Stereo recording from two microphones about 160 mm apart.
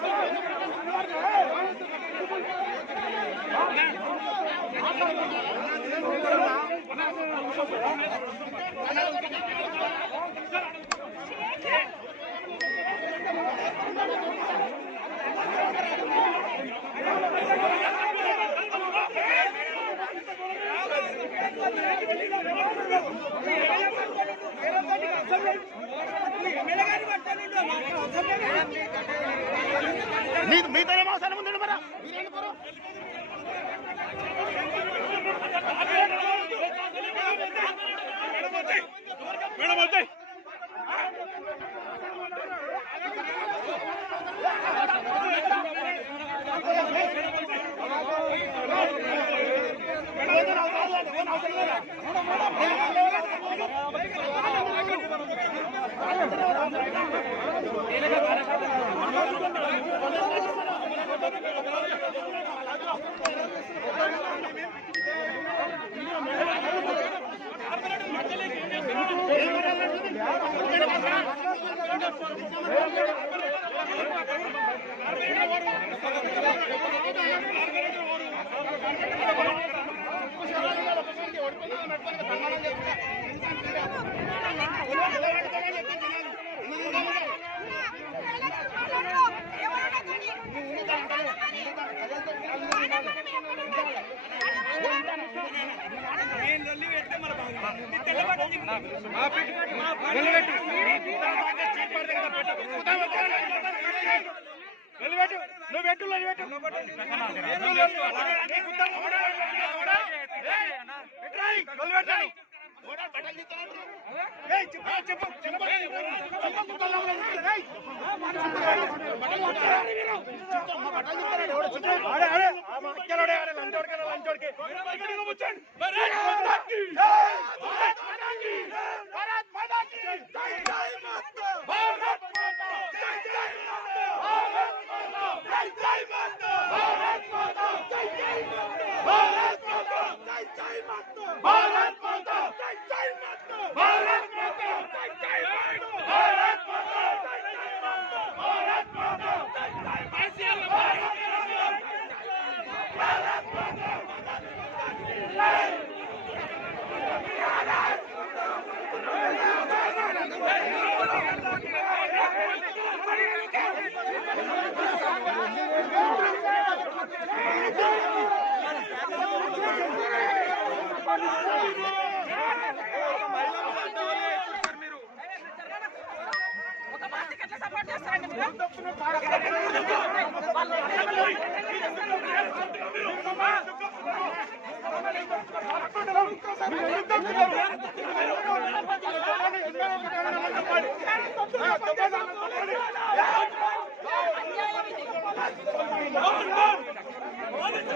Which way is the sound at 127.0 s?
20° right (ahead or behind).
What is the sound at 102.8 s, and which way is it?
Chatter, 35° right (ahead or behind).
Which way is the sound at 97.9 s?
50° right (ahead or behind).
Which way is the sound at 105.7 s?
15° left (ahead or behind).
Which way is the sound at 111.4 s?
25° right (ahead or behind).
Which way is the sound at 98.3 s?
50° right (ahead or behind).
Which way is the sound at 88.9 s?
25° right (ahead or behind).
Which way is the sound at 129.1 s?
10° right (ahead or behind).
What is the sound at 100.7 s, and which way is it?
Chatter, 60° right (ahead or behind).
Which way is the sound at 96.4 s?
50° right (ahead or behind).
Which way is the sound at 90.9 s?
35° right (ahead or behind).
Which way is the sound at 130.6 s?
20° right (ahead or behind).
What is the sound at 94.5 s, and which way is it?
Ding, 30° right (ahead or behind).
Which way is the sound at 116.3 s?
35° right (ahead or behind).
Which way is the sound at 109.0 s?
35° right (ahead or behind).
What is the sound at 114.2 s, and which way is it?
Speech, 60° right (ahead or behind).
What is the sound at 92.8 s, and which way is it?
Chatter, 40° right (ahead or behind).